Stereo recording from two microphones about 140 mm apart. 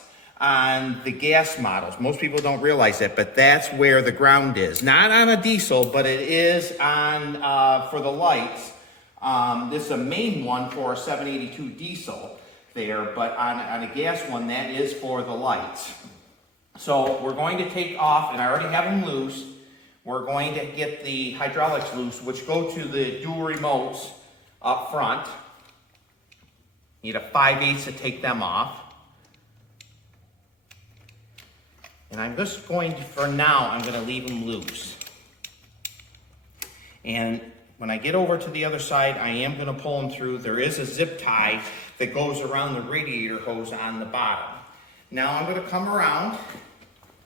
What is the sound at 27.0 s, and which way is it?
A man's voice, 25° left (ahead or behind).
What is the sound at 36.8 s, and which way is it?
Tick-tock, 75° left (ahead or behind).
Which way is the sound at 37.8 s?
65° left (ahead or behind).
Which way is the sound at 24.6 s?
40° left (ahead or behind).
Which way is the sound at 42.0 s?
60° left (ahead or behind).